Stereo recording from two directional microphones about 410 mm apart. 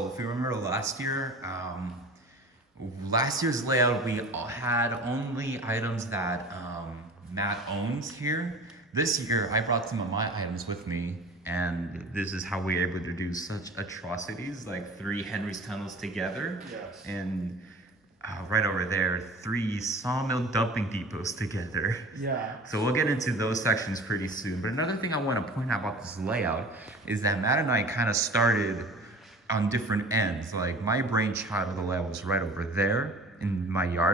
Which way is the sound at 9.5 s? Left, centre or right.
Centre.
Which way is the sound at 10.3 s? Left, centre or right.
Right.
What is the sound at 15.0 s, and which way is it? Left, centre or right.
Speech, centre.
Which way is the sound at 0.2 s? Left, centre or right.
Centre.